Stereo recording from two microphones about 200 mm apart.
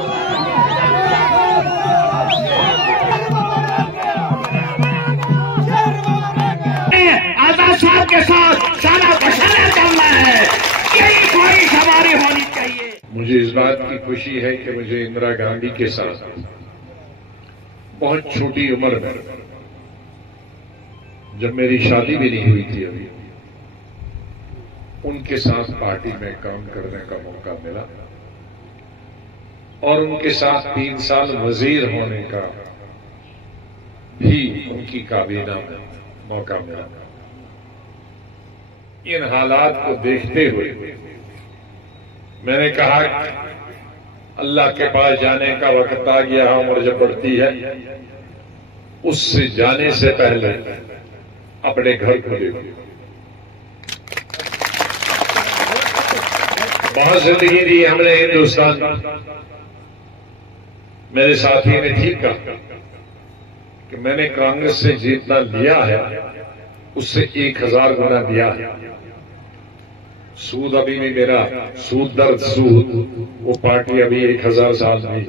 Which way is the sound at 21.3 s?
55° right (ahead or behind).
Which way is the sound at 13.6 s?
55° right (ahead or behind).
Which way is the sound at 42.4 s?
55° right (ahead or behind).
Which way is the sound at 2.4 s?
60° right (ahead or behind).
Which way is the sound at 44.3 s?
55° right (ahead or behind).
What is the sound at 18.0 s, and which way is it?
A man's voice, 55° right (ahead or behind).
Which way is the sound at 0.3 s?
55° right (ahead or behind).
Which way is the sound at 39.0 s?
55° right (ahead or behind).